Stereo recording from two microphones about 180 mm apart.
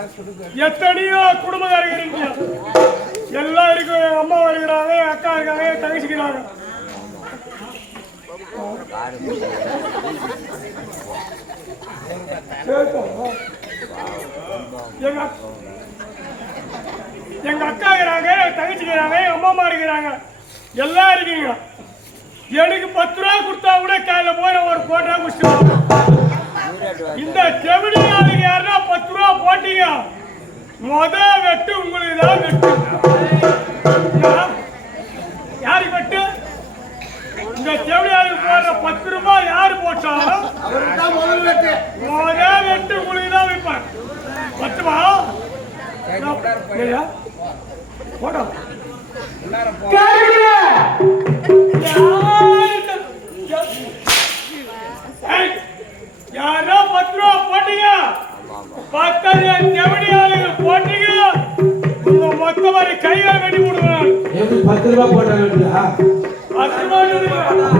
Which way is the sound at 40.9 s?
20° left (ahead or behind).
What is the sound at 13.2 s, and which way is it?
Chicken, 50° right (ahead or behind).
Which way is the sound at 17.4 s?
Centre (ahead or behind).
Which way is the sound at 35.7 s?
Centre (ahead or behind).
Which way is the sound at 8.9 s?
20° left (ahead or behind).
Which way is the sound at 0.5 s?
5° right (ahead or behind).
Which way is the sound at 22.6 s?
5° right (ahead or behind).